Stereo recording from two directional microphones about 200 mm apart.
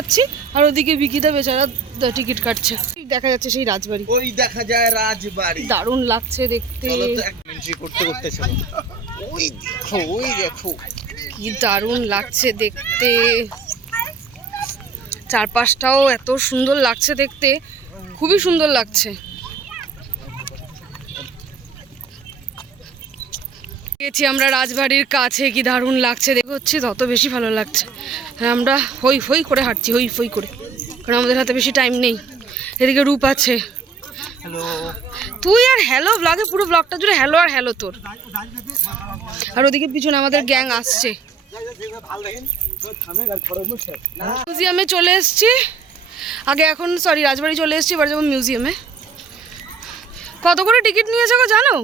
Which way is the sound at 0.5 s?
35° right (ahead or behind).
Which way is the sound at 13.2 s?
10° right (ahead or behind).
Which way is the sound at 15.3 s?
10° left (ahead or behind).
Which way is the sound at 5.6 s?
15° right (ahead or behind).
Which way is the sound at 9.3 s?
45° left (ahead or behind).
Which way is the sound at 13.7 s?
15° left (ahead or behind).